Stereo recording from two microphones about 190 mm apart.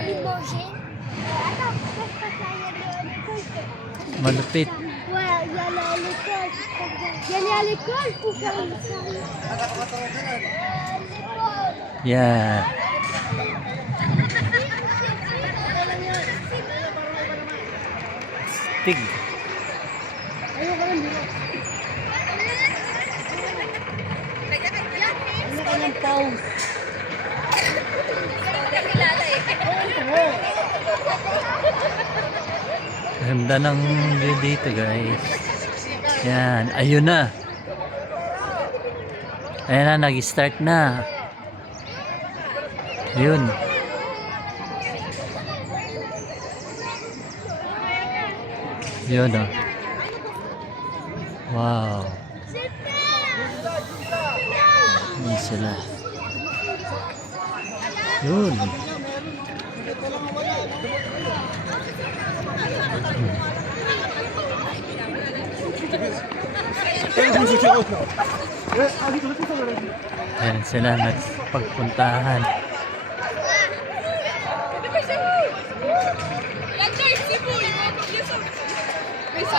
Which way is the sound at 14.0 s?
75° right (ahead or behind).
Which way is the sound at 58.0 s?
45° left (ahead or behind).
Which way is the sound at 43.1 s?
5° right (ahead or behind).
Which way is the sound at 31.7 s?
40° left (ahead or behind).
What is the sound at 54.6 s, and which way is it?
Children playing, 60° left (ahead or behind).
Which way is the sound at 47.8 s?
50° left (ahead or behind).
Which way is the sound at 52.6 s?
55° left (ahead or behind).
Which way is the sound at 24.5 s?
60° right (ahead or behind).